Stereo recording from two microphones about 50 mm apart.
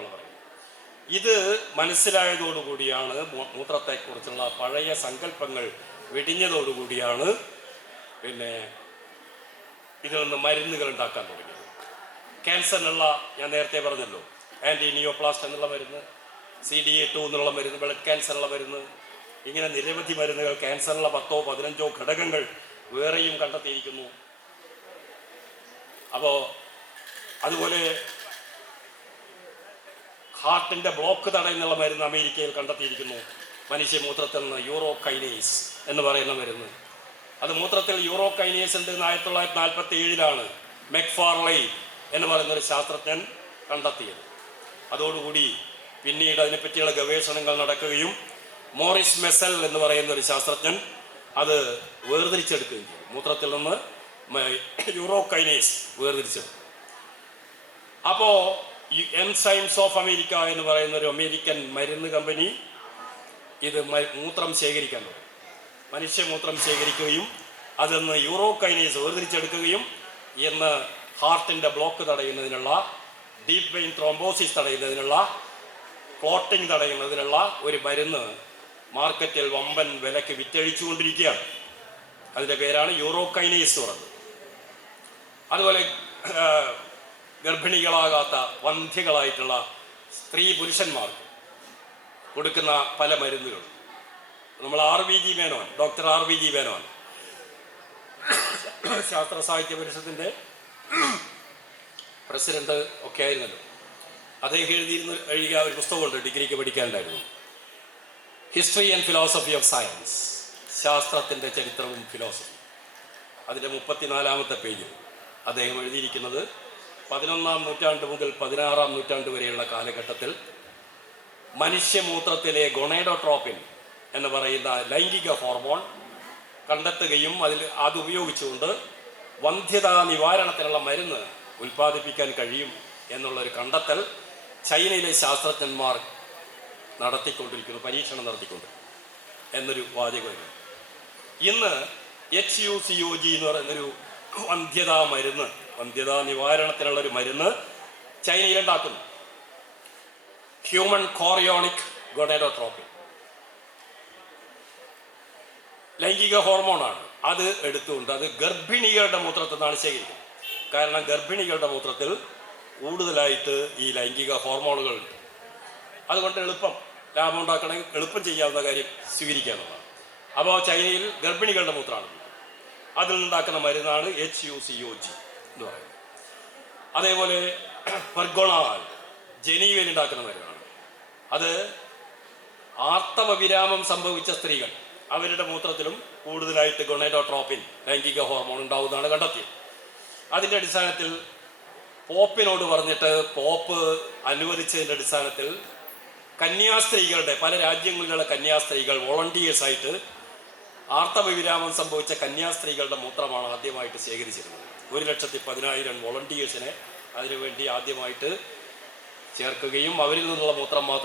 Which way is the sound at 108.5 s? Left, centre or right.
Left.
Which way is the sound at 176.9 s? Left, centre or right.
Left.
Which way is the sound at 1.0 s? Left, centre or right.
Left.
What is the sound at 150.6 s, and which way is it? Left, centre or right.
A man's voice, left.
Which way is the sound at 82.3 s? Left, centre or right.
Left.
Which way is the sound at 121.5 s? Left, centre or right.
Left.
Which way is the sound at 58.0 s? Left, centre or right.
Left.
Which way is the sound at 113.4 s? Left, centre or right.
Left.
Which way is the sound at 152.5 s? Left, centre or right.
Left.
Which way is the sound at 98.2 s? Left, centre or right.
Left.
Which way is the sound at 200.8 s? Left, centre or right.
Left.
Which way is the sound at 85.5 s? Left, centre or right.
Left.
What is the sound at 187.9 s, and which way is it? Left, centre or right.
Speech, left.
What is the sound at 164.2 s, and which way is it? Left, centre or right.
A man's voice, left.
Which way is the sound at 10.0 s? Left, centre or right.
Left.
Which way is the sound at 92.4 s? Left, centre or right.
Left.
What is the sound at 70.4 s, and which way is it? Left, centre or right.
A man's voice, left.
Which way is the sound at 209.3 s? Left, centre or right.
Left.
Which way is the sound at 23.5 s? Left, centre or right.
Left.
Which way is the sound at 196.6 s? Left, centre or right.
Left.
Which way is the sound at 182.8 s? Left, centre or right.
Left.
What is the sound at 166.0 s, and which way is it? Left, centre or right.
A man's voice, left.